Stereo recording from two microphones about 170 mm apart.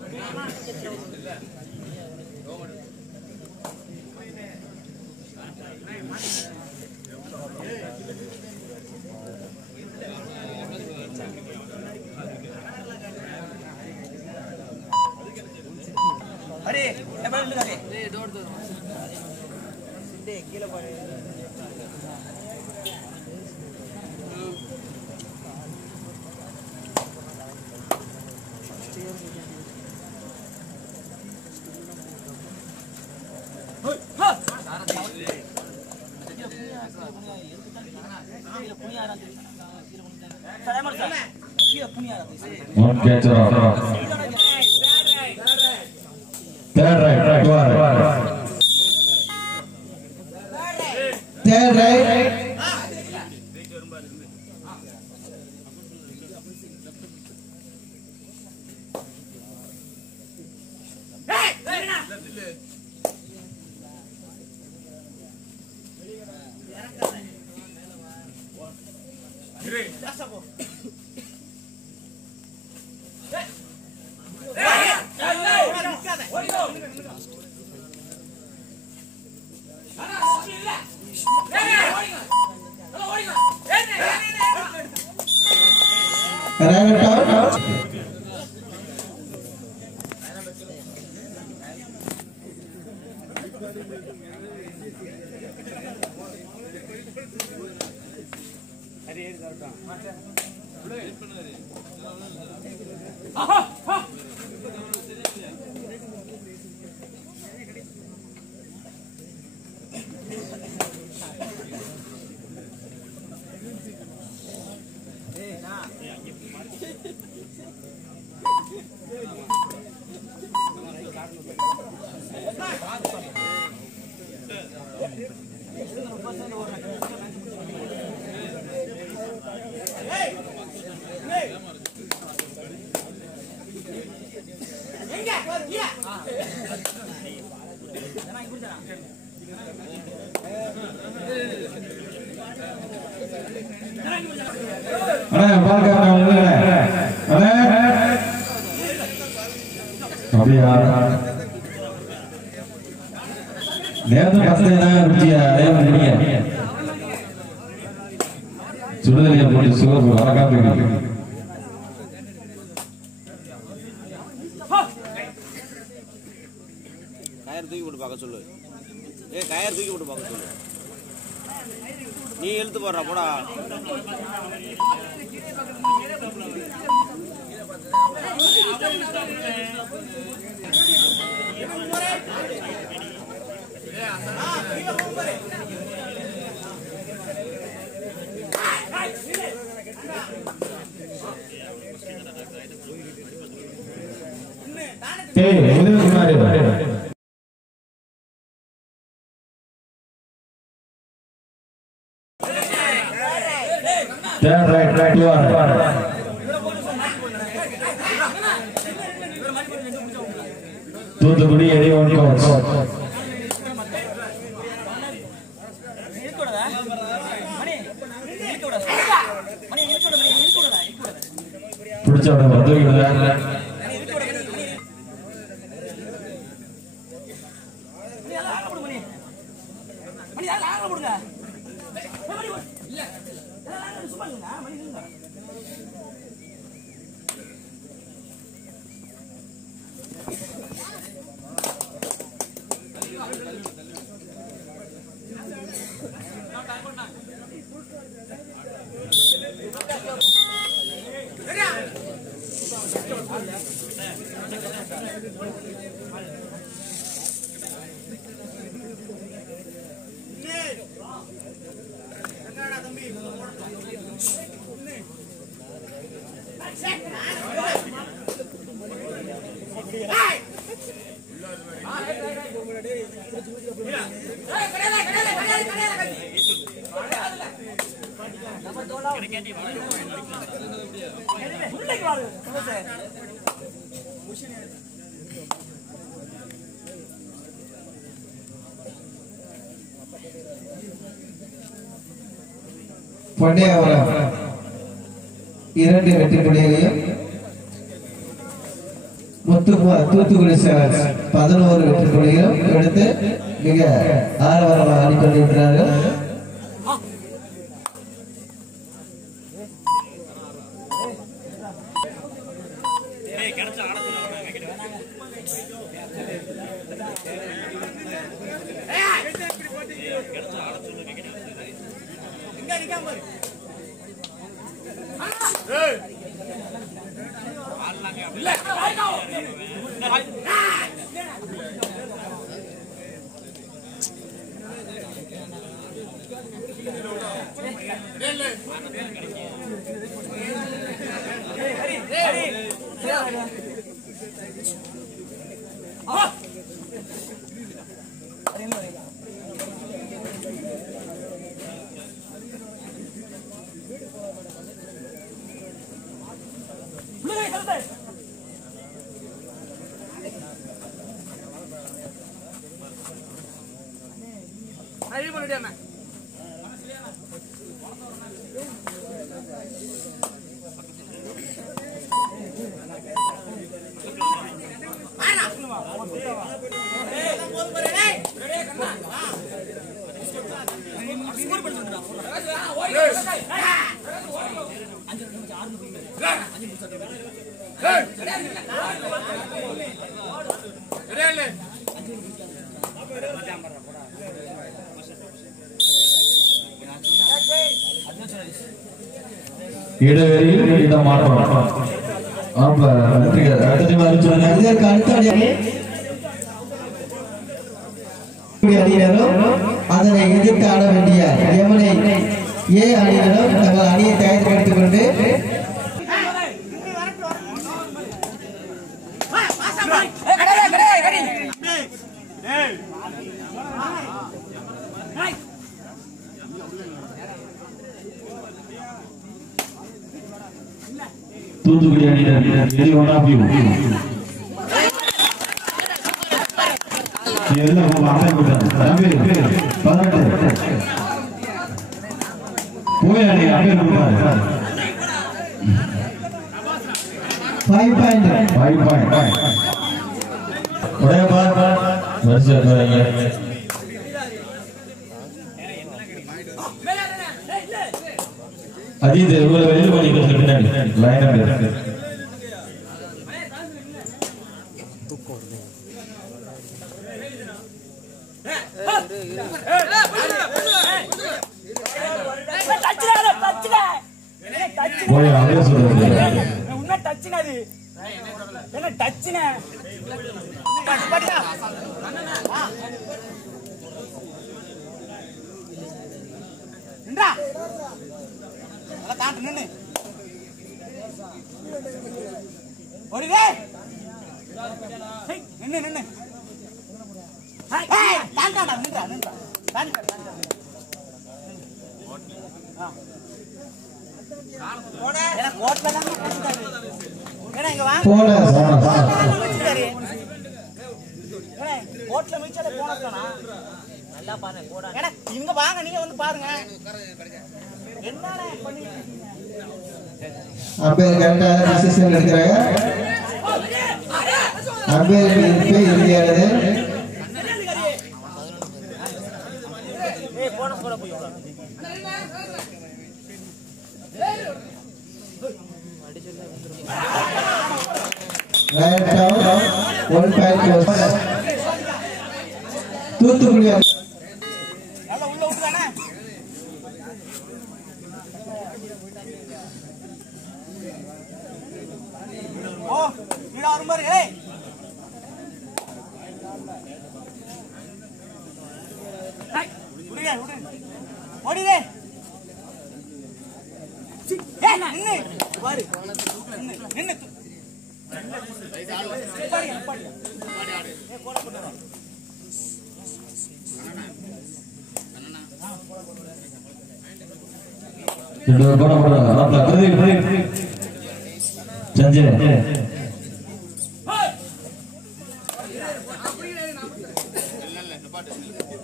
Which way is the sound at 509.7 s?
55° right (ahead or behind).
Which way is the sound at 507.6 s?
45° right (ahead or behind).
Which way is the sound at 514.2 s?
15° left (ahead or behind).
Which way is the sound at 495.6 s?
35° right (ahead or behind).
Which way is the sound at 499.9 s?
70° right (ahead or behind).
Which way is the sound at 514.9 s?
15° right (ahead or behind).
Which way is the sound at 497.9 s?
30° right (ahead or behind).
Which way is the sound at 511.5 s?
30° right (ahead or behind).